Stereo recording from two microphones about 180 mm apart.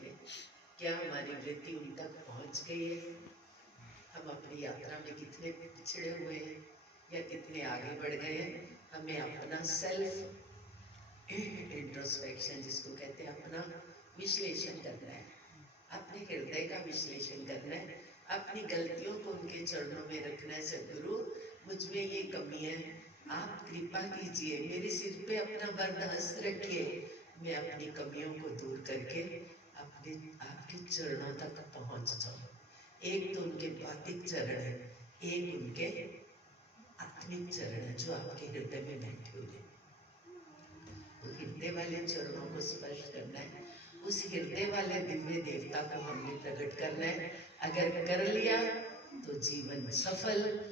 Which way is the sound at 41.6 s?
65° left (ahead or behind).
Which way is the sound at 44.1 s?
65° left (ahead or behind).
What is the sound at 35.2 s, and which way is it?
A man's voice, 65° left (ahead or behind).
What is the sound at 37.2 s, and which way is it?
Speech, 65° left (ahead or behind).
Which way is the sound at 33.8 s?
70° left (ahead or behind).